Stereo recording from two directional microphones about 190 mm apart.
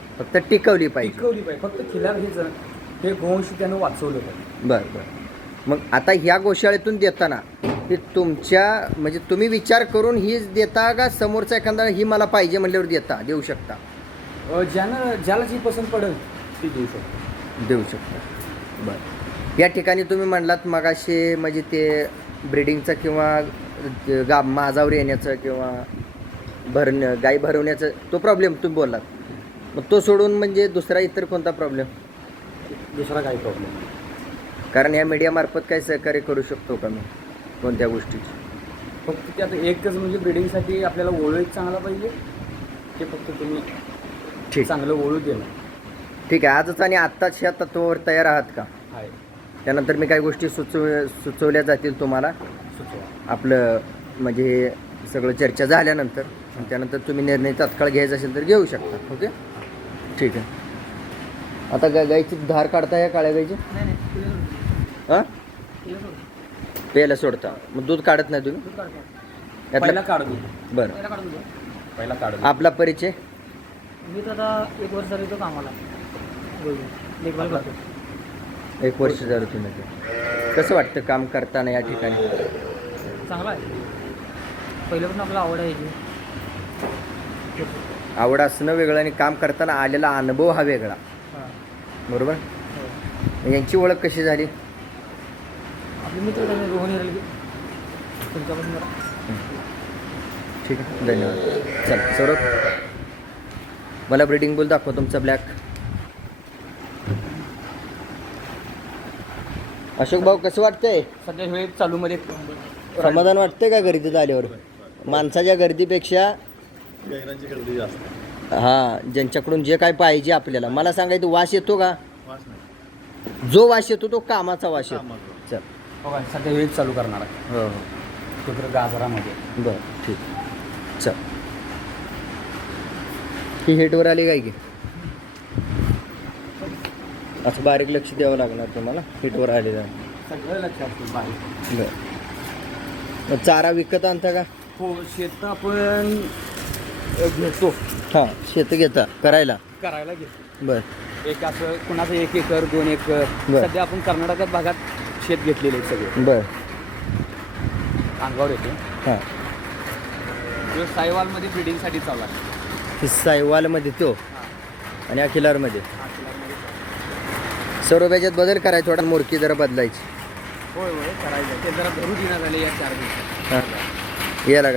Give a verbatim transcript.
फक्त टिकवली पाहिजे टिकवली पाहिजे फक्त खिलार हे जण हे गोवंश त्यानं वाचवलं पाहिजे. बरं बरं. मग आता ह्या गोशाळेतून देताना की तुमच्या म्हणजे तुम्ही विचार करून हीच देता का समोरचा एखादा ही मला पाहिजे म्हटल्यावर देता देऊ शकता? ज्यानं ज्याला जी पसंत पडेल ती देऊ शकता देऊ शकता. बरं. या ठिकाणी तुम्ही म्हणलात मगाशी म्हणजे ते ब्रिडिंगचं किंवा गा माझावर येण्याचं किंवा भरणं गाई भरवण्याचं तो प्रॉब्लेम तुम्ही बोललात. मग तो सोडून म्हणजे दुसरा इतर कोणता प्रॉब्लेम? दुसरा काही प्रॉब्लेम कारण या मीडियामार्फत काही सहकार्य करू शकतो का मी कोणत्या गोष्टीची? फक्त ते आता एकच म्हणजे ब्रिडिंगसाठी आपल्याला ओळू एक चांगला पाहिजे ते फक्त तुम्ही ठीक चांगलं ओळू देणं. ठीक आहे. आजच आणि आत्ताच ह्या तत्वावर तयार आहात का? आहे. त्यानंतर मी काही गोष्टी सुचव सुचवल्या जातील तुम्हाला सुचवा आपलं म्हणजे सगळं चर्चा झाल्यानंतर त्यानंतर तुम्ही निर्णय तात्काळ घ्यायचा असेल तर घेऊ शकता. ओके ठीक आहे. आता गा गाईची धार काढता या काळ्या गाईची? हां प्यायला सोडता. मग दूध काढत नाही तुम्ही? पहिला काढ दूध. बरं पहिला काढ. आपला परिचय? मी तर आता एक वर्ष झालं तो कामाला देखभाल करतो. एक वर्ष झालं तुम्ही. कसं वाटतं काम करताना या ठिकाणी? चांगला आहे. पहिल्यापासून आपल्याला आवड आहे. आवड असणं वेगळं आणि काम करताना आलेला अनुभव हा वेगळा. बरोबर. यांची ओळख कशी झाली? आपले मित्र रोहन तुमच्यापासून. ठीक आहे धन्यवाद. चल सौरभ मला ब्रीडिंग बुल दाखव तुमचा ब्लॅक. अशोक भाऊ कसं वाटतंय? सध्या वेळ चालूमध्ये समाधान वाटतंय का गर्दीत आल्यावर? माणसाच्या गर्दीपेक्षा गर्दी जास्त. हां ज्यांच्याकडून जे काय पाहिजे आपल्याला. मला सांगायचं वास येतो का? जो वास येतो तो कामाचा वास येतो. चल हो सध्या वेळ चालू करणार आहे. हो हो गाजरामध्ये. बरं ठीक. चल ही हेटवर आली काय की असं बारीक लक्ष द्यावं लागणार तुम्हाला. हिटवर आलेलं सगळं लक्षात बारीक. बरं. चारा विकत आणता का? हो शेत आपण घेतो. हां शेत घेता करायला करायला घेतो. बरं. एक असं कुणाचं एक एकर दोन एकर सध्या आपण कर्नाटकात भागात शेत घेतलेले आहेत सगळे. बरं. अंगावर येते. हां जो सायवालमध्ये ब्रिडिंगसाठी चालू आहे. सायवालमध्ये तो आणि अखिलारमध्ये सर्व याच्यात बदल करायचा थोडा. मोरकी जरा बदलायची. होय होय करायचं ते जरा भरू दिना झाले या चार दिवसात. हां यायला का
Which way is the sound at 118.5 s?
30° left (ahead or behind).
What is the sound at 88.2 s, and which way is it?
Speech, 15° left (ahead or behind).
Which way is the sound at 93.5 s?
10° left (ahead or behind).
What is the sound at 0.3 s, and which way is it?
A man's voice, 15° left (ahead or behind).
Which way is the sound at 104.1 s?
20° left (ahead or behind).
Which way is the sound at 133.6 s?
30° left (ahead or behind).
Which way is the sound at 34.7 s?
15° left (ahead or behind).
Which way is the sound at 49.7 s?
10° left (ahead or behind).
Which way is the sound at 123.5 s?
30° left (ahead or behind).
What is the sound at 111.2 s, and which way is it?
Speech, 5° left (ahead or behind).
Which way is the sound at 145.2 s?
10° left (ahead or behind).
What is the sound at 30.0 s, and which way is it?
Speech, 15° left (ahead or behind).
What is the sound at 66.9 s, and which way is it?
Speech, 25° left (ahead or behind).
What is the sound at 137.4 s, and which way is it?
Speech, 40° left (ahead or behind).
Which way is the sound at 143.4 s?
45° left (ahead or behind).